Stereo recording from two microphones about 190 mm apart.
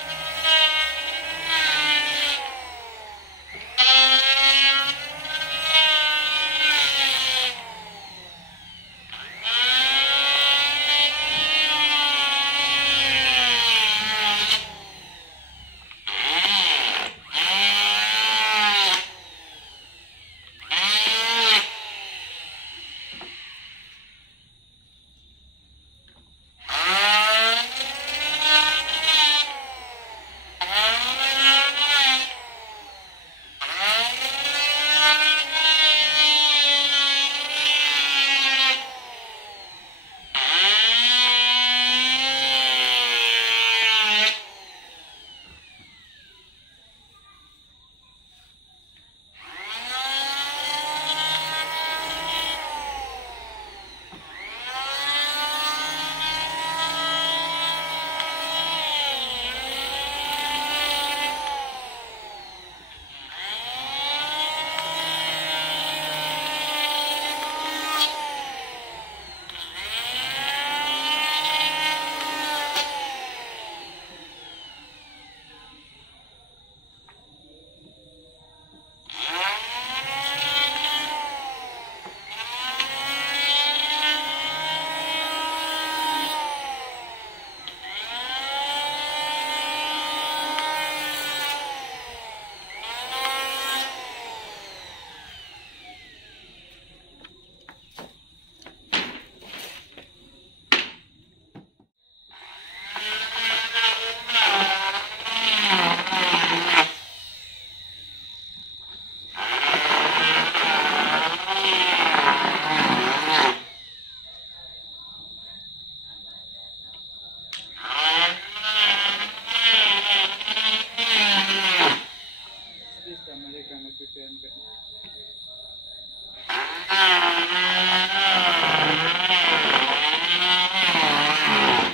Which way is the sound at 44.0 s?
5° right (ahead or behind).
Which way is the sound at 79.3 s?
10° right (ahead or behind).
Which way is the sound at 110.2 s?
10° right (ahead or behind).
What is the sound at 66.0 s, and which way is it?
Helicopter, 5° right (ahead or behind).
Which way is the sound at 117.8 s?
5° right (ahead or behind).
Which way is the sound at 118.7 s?
5° right (ahead or behind).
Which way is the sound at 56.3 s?
15° right (ahead or behind).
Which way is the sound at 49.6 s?
15° right (ahead or behind).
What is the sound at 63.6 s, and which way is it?
Vehicle, 15° right (ahead or behind).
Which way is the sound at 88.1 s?
10° right (ahead or behind).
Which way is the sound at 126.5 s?
5° right (ahead or behind).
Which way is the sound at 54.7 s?
15° right (ahead or behind).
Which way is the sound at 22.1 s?
10° right (ahead or behind).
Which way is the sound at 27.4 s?
15° right (ahead or behind).